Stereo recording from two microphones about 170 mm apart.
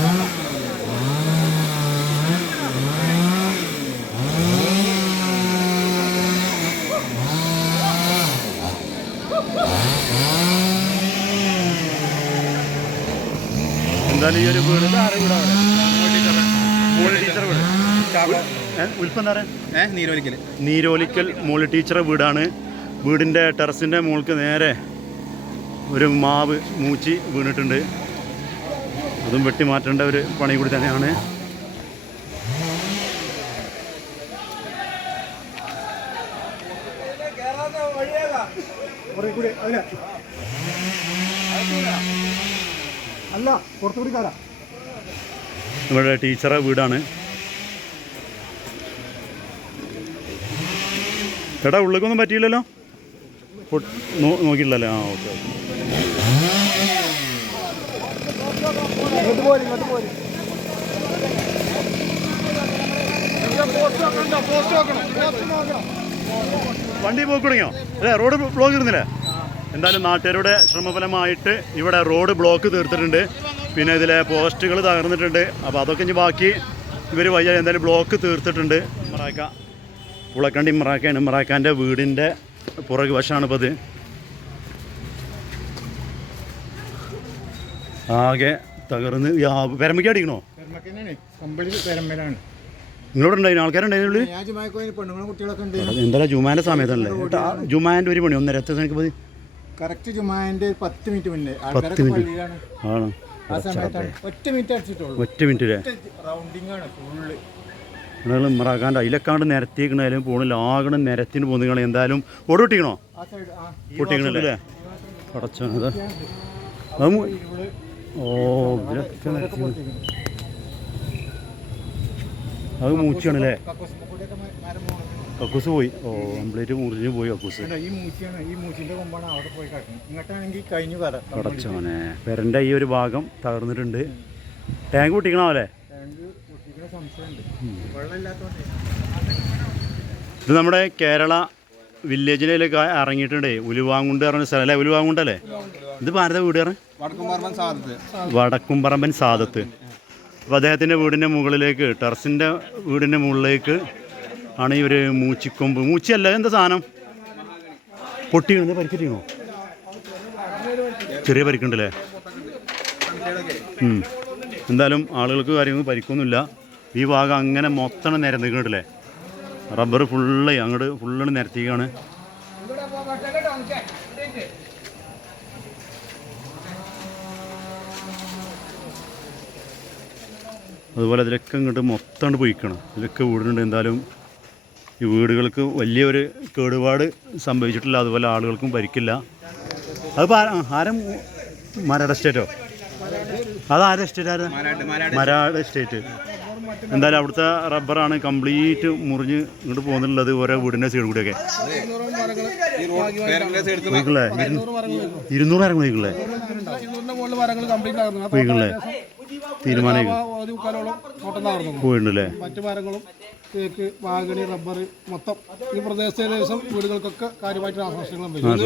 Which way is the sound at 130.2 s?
65° right (ahead or behind).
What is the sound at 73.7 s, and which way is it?
Speech, 10° right (ahead or behind).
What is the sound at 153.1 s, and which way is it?
Speech, centre (ahead or behind).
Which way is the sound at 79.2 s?
Centre (ahead or behind).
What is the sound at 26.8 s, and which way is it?
Speech, 10° left (ahead or behind).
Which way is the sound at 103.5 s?
20° left (ahead or behind).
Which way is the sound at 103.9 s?
30° left (ahead or behind).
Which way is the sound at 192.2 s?
5° left (ahead or behind).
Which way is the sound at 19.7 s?
90° left.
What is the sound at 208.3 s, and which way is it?
Speech, 20° right (ahead or behind).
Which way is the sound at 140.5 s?
5° right (ahead or behind).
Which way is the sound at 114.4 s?
25° right (ahead or behind).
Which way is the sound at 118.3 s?
10° right (ahead or behind).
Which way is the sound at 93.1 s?
25° right (ahead or behind).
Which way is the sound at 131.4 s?
30° right (ahead or behind).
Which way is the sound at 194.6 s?
90° right.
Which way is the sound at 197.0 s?
10° right (ahead or behind).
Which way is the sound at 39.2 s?
35° left (ahead or behind).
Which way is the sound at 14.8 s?
70° left (ahead or behind).